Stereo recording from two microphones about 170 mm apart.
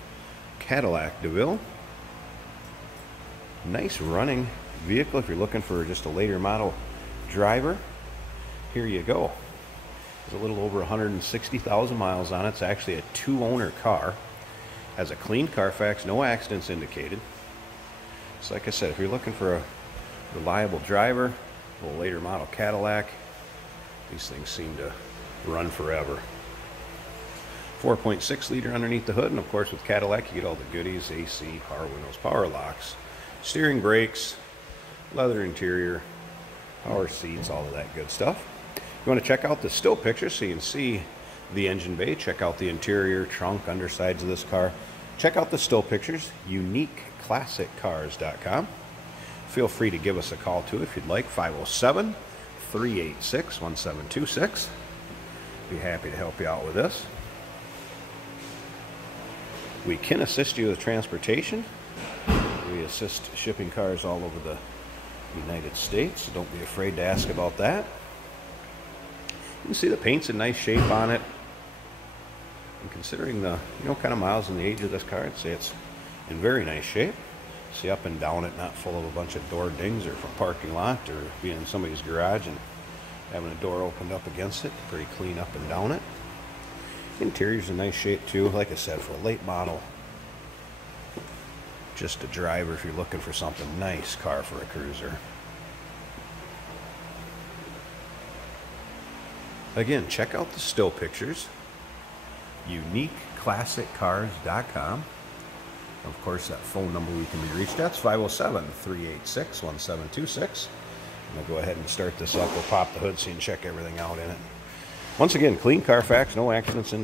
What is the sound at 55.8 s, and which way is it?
Speech, 10° left (ahead or behind).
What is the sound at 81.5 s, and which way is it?
Speech, 10° left (ahead or behind).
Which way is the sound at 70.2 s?
5° left (ahead or behind).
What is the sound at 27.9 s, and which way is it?
Speech, 5° right (ahead or behind).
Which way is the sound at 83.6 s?
Centre (ahead or behind).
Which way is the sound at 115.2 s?
10° left (ahead or behind).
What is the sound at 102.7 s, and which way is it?
Speech, 10° left (ahead or behind).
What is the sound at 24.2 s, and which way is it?
Speech, centre (ahead or behind).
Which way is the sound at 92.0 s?
Centre (ahead or behind).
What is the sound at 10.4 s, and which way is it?
Speech, 5° left (ahead or behind).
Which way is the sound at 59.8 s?
10° left (ahead or behind).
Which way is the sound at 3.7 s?
5° left (ahead or behind).